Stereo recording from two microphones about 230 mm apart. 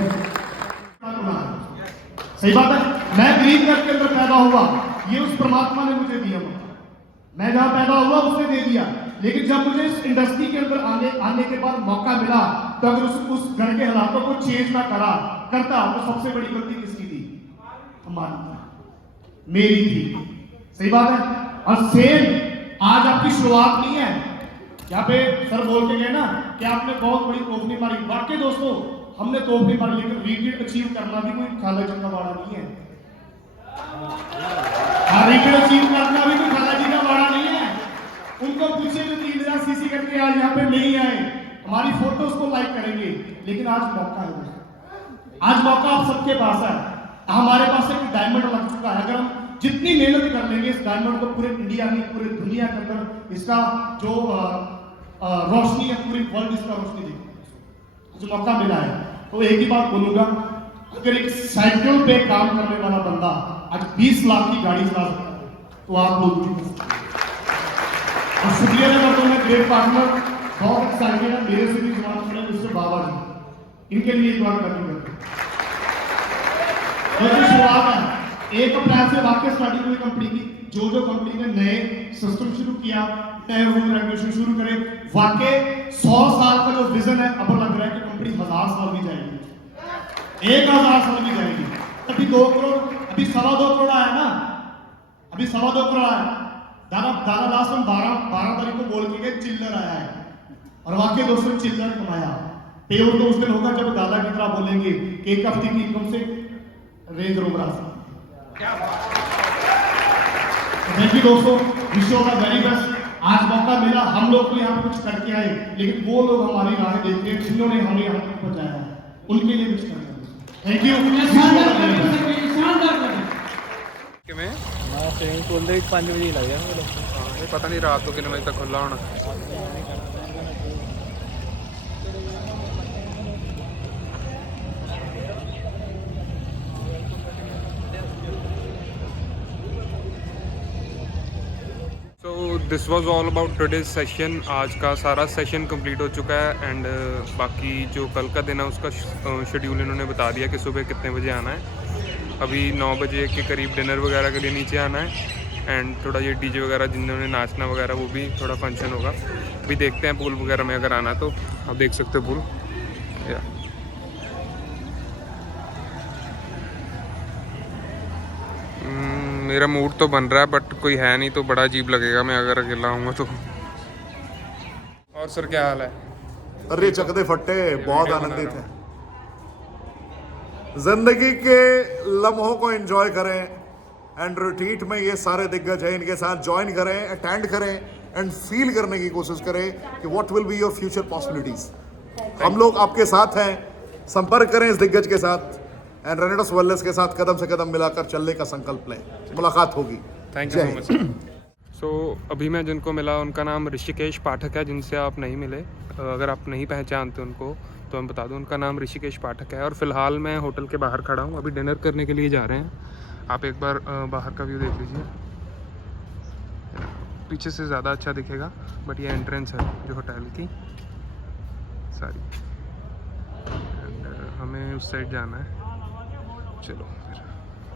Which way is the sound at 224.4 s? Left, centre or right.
Centre.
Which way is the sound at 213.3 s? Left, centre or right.
Centre.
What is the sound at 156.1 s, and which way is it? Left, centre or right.
Speech, centre.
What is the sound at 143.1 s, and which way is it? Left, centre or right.
Speech, centre.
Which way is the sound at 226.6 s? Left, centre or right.
Centre.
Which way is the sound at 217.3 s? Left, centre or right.
Centre.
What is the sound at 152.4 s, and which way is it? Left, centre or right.
Speech, centre.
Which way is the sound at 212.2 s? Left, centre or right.
Left.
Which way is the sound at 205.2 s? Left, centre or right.
Centre.